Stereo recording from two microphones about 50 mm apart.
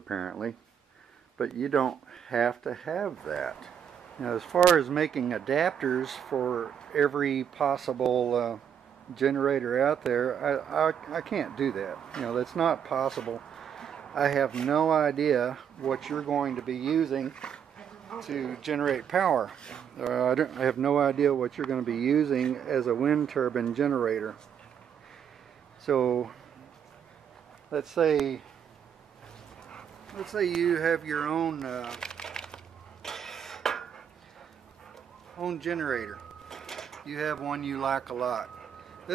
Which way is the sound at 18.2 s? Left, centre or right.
Centre.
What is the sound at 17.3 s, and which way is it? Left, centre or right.
Speech, centre.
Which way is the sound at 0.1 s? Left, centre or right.
Centre.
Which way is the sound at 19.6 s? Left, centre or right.
Centre.